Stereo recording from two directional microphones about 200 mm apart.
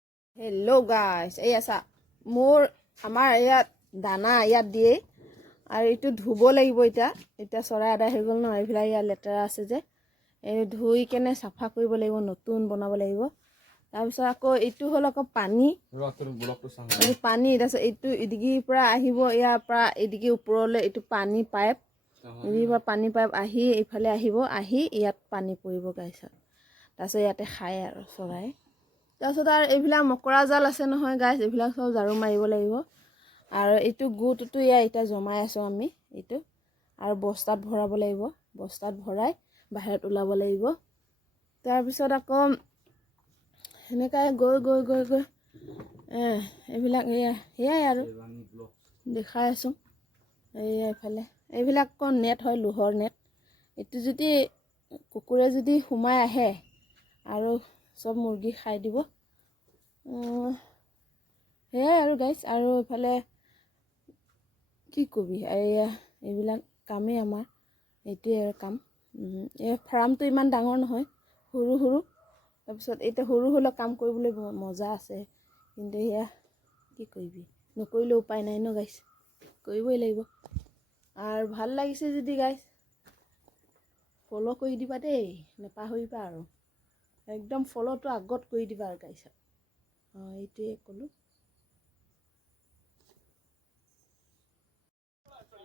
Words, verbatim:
Hello গাইছ, এই আছা মোৰ আমাৰ ইয়াত দানা ইয়াত দিয়ে আৰু এইটো ধুব লাগিব। এতিয়া এতিয়া চৰাই আদায় হৈ গ'ল নহয়, এইবিলাক ইয়াত লেতেৰা আছে যে, এই ধুই কেনে চাফা কৰিব লাগিব, নতুন বনাব লাগিব। তাৰপিছত আকৌ এইটো হ'ল আকৌ পানী পানী তাৰপিছত এইটো ইডিগিৰ পৰা আহিব, ইয়াৰ পৰা ইডিগি ওপৰলৈ এইটো পানী পাইপ, ইডিগিৰ পৰা পানী পাইপ আহি এইফালে আহিব, আহি ইয়াত পানী পৰিব গাইছত। তাৰপিছত ইয়াতে খায় আৰু চৰাই। তাৰপিছত আৰু এইবিলাক মকৰা জাল আছে নহয় গাইছ, এইবিলাক চব ঝাৰু মাৰিব লাগিব। আৰু এইটো গুটোতো ইয়াত এতিয়া জমাই আছোঁ আমি, এইটো আৰু বস্তাত ভৰাব লাগিব, বস্তাত ভৰাই বাহিৰত ওলাব লাগিব। তাৰপিছত আকৌ সেনেকৈ গৈ গৈ গৈ গৈ এইবিলাক এয়া সেয়াই আৰু দেখাই আছোঁ। এইয়া এইফালে এইবিলাক আকৌ নেট হয়, লোহৰ নেট। এইটো যদি কুকুৰে যদি সোমাই আহে আৰু চব মুৰ্গী খাই দিব, সেয়াই আৰু গাইছ। আৰু এইফালে কি কবি, এইয়া এইবিলাক কামেই আমাৰ, এইটোৱে আৰু কাম। এই ফাৰ্মটো ইমান ডাঙৰ নহয়, সৰু সৰু। তাৰপিছত এতিয়া সৰু হ'লেও কাম কৰিবলৈ মজা আছে, কিন্তু সেয়া কি কৰিবি, নকৰিলেও উপায় নাই ন গাইছ, কৰিবই লাগিব। আৰু ভাল লাগিছে যদি গাইছ ফ'ল' কৰি দিবা দেই, নেপাহৰিবা আৰু একদম ফ'ল'টো আগত কৰি দিবা আৰু গাইছ। অঁ এইটোৱে ক'লোঁ।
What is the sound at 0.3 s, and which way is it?
Speech, 10° left (ahead or behind).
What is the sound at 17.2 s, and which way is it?
Speech, 10° left (ahead or behind).